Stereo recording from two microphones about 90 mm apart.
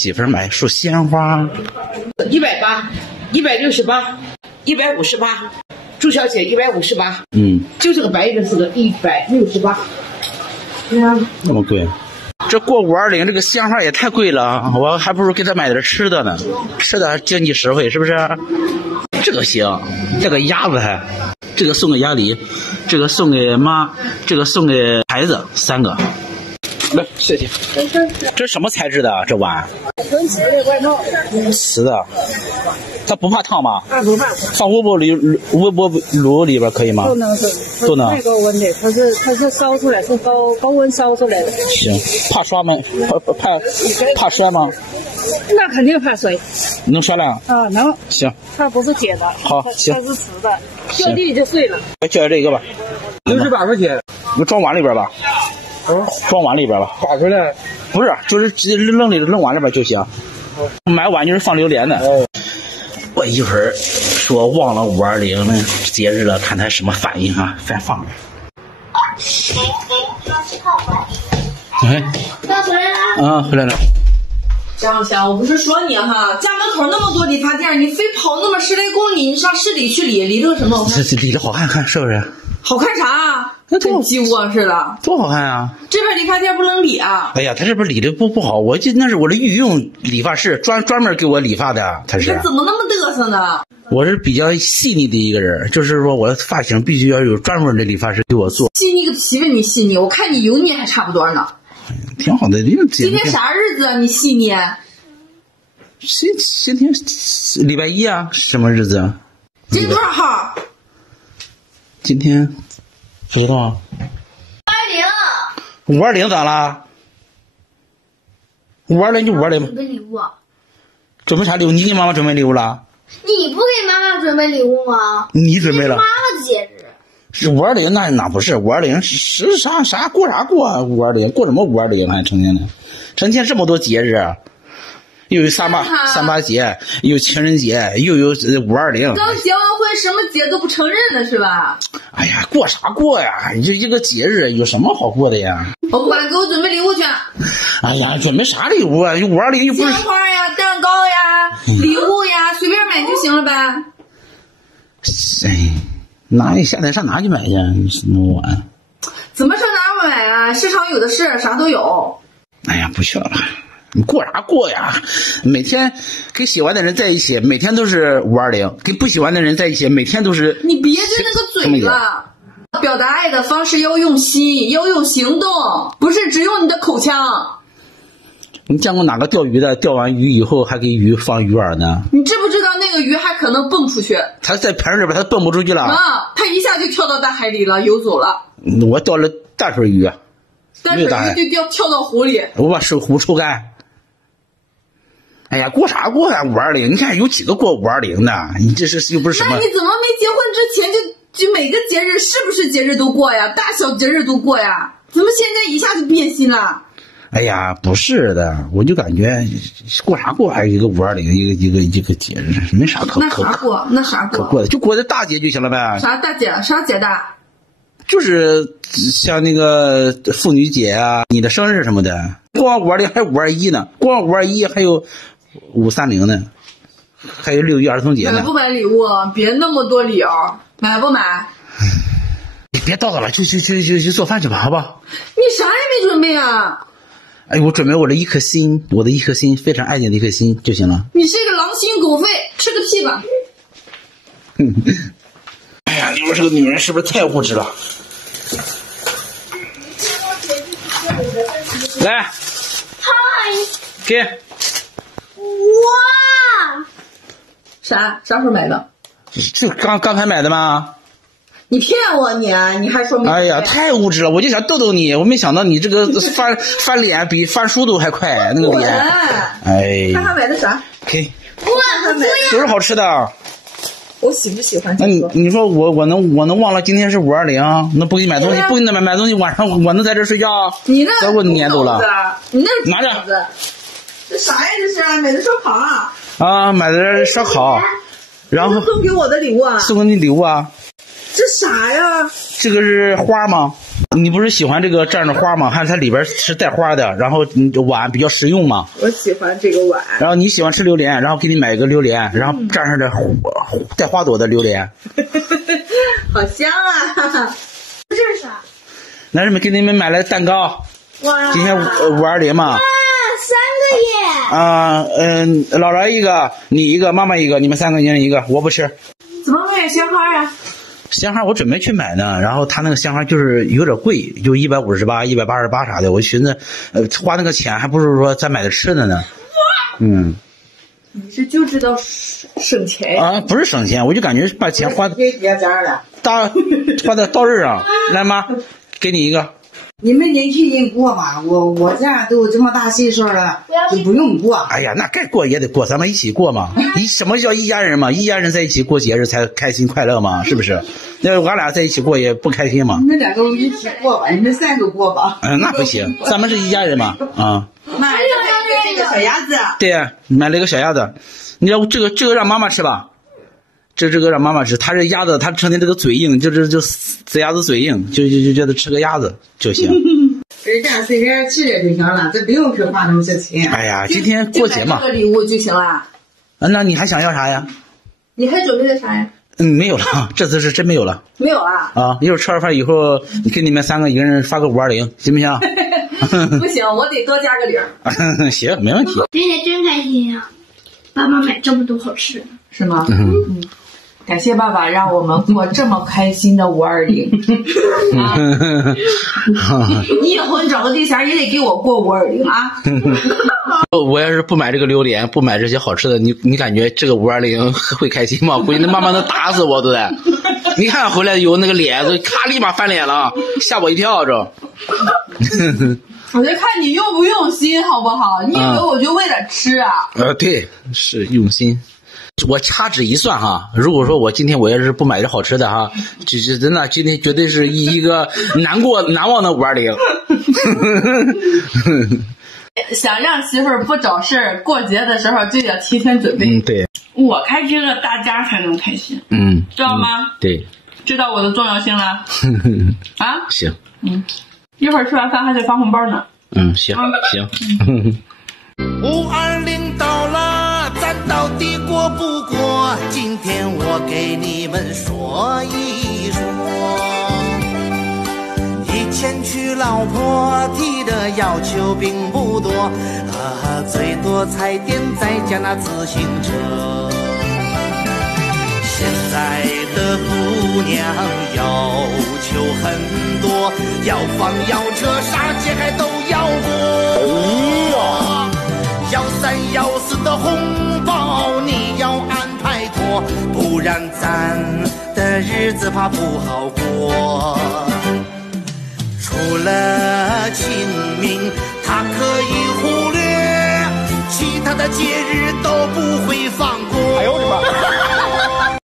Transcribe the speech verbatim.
媳妇儿买束鲜花，一百八，一百六十八，一百五十八，朱小姐一百五十八，嗯，就这个白银色的一百六十八，呀，那么贵。这过五二零这个鲜花也太贵了，我还不如给他买点吃的呢，吃的经济实惠，是不是？这个行，这个鸭子还，这个送给鸭梨，这个送给妈，这个送给孩子，三个。来，谢谢。这是什么材质的？这碗？纯瓷的外套。瓷的，它不怕烫吗？啊，不怕。放微波炉微波炉里边可以吗？都能是，都能。太高温的，它是它是烧出来，是高高温烧出来的。行，怕刷吗？怕怕怕摔吗？那肯定怕摔。能摔烂？啊，能。行。它不是铁的。好，行。它是瓷的，掉地就碎了。来，就这一个吧。六十八块钱。你装碗里边吧。嗯，装碗里边吧，打出来不是，就是直接扔里扔碗里边就行。嗯、买碗就是放榴莲的。哦、我一会儿说忘了五二零的节日了，看他什么反应啊！再放着。哎，爸回来了。啊，回来了。张霞，我不是说你哈，家门口那么多理发店，你非跑那么十来公里，你上市里去理，理这个什么？这理的好看看是不是？好看啥？那跟鸡窝似的，多好看啊！这边理发店不能理啊！哎呀，他这边理的不不好，我这那是我的御用理发师，专专门给我理发的。他是怎么那么嘚瑟呢？我是比较细腻的一个人，就是说我的发型必须要有专门的理发师给我做。细腻个皮吧，你细腻，我看你油腻还差不多呢。挺好的，今天啥日子啊？你细腻？今今天礼拜一啊？什么日子？今天多少号？今天不知道啊。五二零。五二零咋了？五二零就五二零。准备礼物。准备啥礼物？你给妈妈准备礼物了？你不给妈妈准备礼物吗？你准备了。妈妈的节日。是五二零那哪不是？五二零是是啥啥过啥过啊？五二零过什么五二零还成天的？成天这么多节日。又有三八三八节，又有情人节，又有五二零。刚结完婚，什么节都不承认了是吧？哎呀，过啥过呀？就一个节日，有什么好过的呀？我不管，给我准备礼物去。哎呀，准备啥礼物啊？五二零又不是鲜花呀、蛋糕呀、礼物呀，随便买就行了呗。哎，哪现在上哪去买去？你什么玩？怎么上哪买啊？市场有的是，啥都有。哎呀，不去了。你过啥过呀？每天跟喜欢的人在一起，每天都是五二零；跟不喜欢的人在一起，每天都是。你别对那个嘴了，表达爱的方式要用心，要用行动，不是只用你的口腔。你见过哪个钓鱼的钓完鱼以后还给鱼放鱼饵呢？你知不知道那个鱼还可能蹦出去？它在盆里边，它蹦不出去了。啊，它一下就跳到大海里了，游走了。我钓了淡水鱼，淡水鱼就掉跳到湖里。我把水湖抽干。哎呀，过啥过呀？五二零，你看有几个过五二零的？你这是又不是什么？那你怎么没结婚之前就就每个节日是不是节日都过呀？大小节日都过呀？怎么现在一下就变心了？哎呀，不是的，我就感觉过啥过还有一个五二零，一个一个一个节日，没啥可那啥过，那啥过可过的，就过的大节就行了呗。啥大节？啥节大？就是像那个妇女节啊，你的生日什么的。过完五二零还有五二一呢，过完五二一还有。五三零呢，还有六一儿童节呢。买不买礼物？别那么多理由，买不买？你别叨叨了，去去去去去做饭去吧，好不好？你啥也没准备啊！哎，我准备我的一颗心，我的一颗心，非常爱你的一颗心就行了。你是个狼心狗肺，吃个屁吧！哎呀，你说这个女人是不是太物质了？来，嗨，给。哇！啥啥时候买的？就刚刚才买的吗？ 你骗我你啊！你还说没？哎呀，太无知了！我就想逗逗你，我没想到你这个翻翻脸比翻书都还快，那个脸。哎，看他买的啥？可以。哇，都是好吃的。我喜不喜欢？那你你说我我能我能忘了今天是五二零？那不给你买东西，不给你买买东西，晚上我能在这睡觉？你那再给我撵走了。你那拿着。这啥呀？这是买的烧烤啊？啊，买的烧烤，然后送给我的礼物啊？送给你礼物啊？这啥呀？这个是花吗？你不是喜欢这个这样的花吗？看它里边是带花的，然后碗比较实用嘛。我喜欢这个碗。然后你喜欢吃榴莲，然后给你买一个榴莲，然后蘸上这带花朵的榴莲。好香啊！这是啥？男人们给你们买来蛋糕。哇！今天五二零嘛。哇，三个耶！啊，嗯，姥姥一个，你一个，妈妈一个，你们三个一人一个，我不吃。怎么没有鲜花啊？鲜花我准备去买呢，然后他那个鲜花就是有点贵，就一百五十八、一百八十八啥的，我寻思，呃，花那个钱还不如说咱买的吃的呢。嗯，你是就知道省钱啊？不是省钱，我就感觉把钱花大花在刀刃上。来妈，给你一个。你们年轻人过嘛，我我这样都这么大岁数了，就不用过。哎呀，那该过也得过，咱们一起过嘛。一什么叫一家人嘛？一家人在一起过节日才开心快乐嘛，是不是？那俺俩在一起过也不开心嘛。你们两个一起过吧，你们三个过吧。嗯，那不行，咱们是一家人嘛。啊。买了一个小鸭子。对呀，买了一个小鸭子。你知道这个这个让妈妈吃吧？这这个让妈妈吃，他这鸭子，他成天这个嘴硬，就这就死鸭子嘴硬，就就就觉得吃个鸭子就行。人家随便吃点就行了，这不用去花那么些钱。哎呀，今天过节嘛，这个礼物就行了。啊，那你还想要啥呀？你还准备的啥呀？嗯，没有了，这次是真没有了。没有了啊！一会儿吃完饭以后，你给你们三个一个人发个五二零，行不行？不行，我得多加个零。行，没问题。今天真开心呀！爸爸买这么多好吃的，是吗？嗯。嗯，感谢爸爸让我们过这么开心的五二零。啊，你以后你找个对象也得给我过五二零啊。我要是不买这个榴莲，不买这些好吃的，你你感觉这个五二零会开心吗？估计那妈妈能打死我都得。你看回来有那个脸，都咔立马翻脸了，吓我一跳这。我就看你用不用心好不好？你以为我就为了吃啊？呃，对，是用心。我掐指一算哈，如果说我今天我要是不买这好吃的哈，就是真的今天绝对是一一个难过难忘的五二零。想让媳妇儿不找事儿，过节的时候就要提前准备。嗯，对。我开心了，大家才能开心。嗯，知道吗？嗯、对。知道我的重要性了。啊？行。嗯。一会儿吃完饭还得发红包呢。嗯，行、啊、行。五二零到了，咱到底过不过？今天我给你们说一说。以前娶老婆提的要求并不多，啊，最多彩电再加那自行车。现在的姑娘要求很多，要房要车啥节还都要过。要三要四的红包你要安排妥，不然咱的日子怕不好过。除了清明它可以忽略，其他的节日都不会放过。哎呦我的妈！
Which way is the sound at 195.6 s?
45° left (ahead or behind).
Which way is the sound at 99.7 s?
45° left (ahead or behind).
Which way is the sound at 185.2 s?
55° left (ahead or behind).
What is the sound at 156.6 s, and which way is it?
Speech, 40° left (ahead or behind).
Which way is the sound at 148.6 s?
45° left (ahead or behind).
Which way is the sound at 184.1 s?
35° left (ahead or behind).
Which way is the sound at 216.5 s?
60° left (ahead or behind).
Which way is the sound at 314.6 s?
20° left (ahead or behind).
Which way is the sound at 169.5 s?
35° left (ahead or behind).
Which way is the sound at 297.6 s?
30° left (ahead or behind).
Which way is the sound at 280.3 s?
40° left (ahead or behind).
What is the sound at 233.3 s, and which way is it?
A woman's voice, 45° left (ahead or behind).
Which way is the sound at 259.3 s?
40° left (ahead or behind).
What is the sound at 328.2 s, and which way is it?
Speech, 25° left (ahead or behind).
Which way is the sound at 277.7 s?
55° left (ahead or behind).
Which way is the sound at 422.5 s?
40° left (ahead or behind).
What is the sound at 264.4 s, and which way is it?
A woman's voice, 25° left (ahead or behind).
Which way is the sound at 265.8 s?
35° left (ahead or behind).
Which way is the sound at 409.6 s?
20° left (ahead or behind).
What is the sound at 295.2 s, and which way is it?
Speech, 40° left (ahead or behind).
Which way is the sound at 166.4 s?
40° left (ahead or behind).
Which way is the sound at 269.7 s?
10° left (ahead or behind).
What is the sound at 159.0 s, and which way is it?
Speech, 40° left (ahead or behind).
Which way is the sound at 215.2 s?
35° left (ahead or behind).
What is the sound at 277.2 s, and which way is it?
Speech, 15° left (ahead or behind).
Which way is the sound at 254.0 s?
5° left (ahead or behind).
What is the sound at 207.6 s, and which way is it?
Speech, 5° right (ahead or behind).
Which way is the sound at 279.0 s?
75° left (ahead or behind).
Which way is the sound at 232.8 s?
30° left (ahead or behind).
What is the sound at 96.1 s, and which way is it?
Speech, 35° left (ahead or behind).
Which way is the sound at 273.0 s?
15° left (ahead or behind).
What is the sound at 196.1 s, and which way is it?
A man's voice, 50° left (ahead or behind).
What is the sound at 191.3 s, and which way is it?
Speech, 45° left (ahead or behind).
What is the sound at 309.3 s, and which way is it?
Speech, 30° left (ahead or behind).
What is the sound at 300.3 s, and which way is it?
Speech, 45° left (ahead or behind).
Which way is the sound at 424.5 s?
15° left (ahead or behind).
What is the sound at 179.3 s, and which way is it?
A woman's voice, 50° left (ahead or behind).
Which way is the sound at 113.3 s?
65° left (ahead or behind).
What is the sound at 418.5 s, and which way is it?
Speech, 20° left (ahead or behind).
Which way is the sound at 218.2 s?
30° left (ahead or behind).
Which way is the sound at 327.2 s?
25° left (ahead or behind).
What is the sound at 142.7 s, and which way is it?
Speech, 55° left (ahead or behind).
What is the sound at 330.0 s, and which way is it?
Speech, 20° left (ahead or behind).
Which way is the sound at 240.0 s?
45° left (ahead or behind).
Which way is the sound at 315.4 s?
35° left (ahead or behind).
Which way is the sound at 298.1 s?
50° left (ahead or behind).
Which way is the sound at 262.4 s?
55° left (ahead or behind).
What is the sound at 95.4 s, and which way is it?
Speech, 45° left (ahead or behind).